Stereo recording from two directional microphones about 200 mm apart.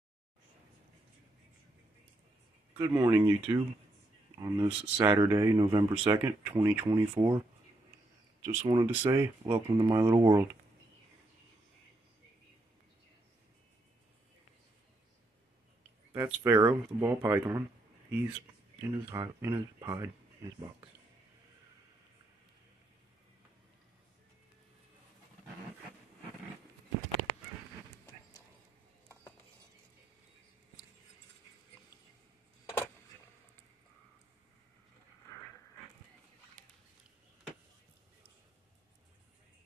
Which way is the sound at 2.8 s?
15° right (ahead or behind).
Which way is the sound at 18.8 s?
15° right (ahead or behind).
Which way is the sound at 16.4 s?
15° right (ahead or behind).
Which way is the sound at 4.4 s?
25° right (ahead or behind).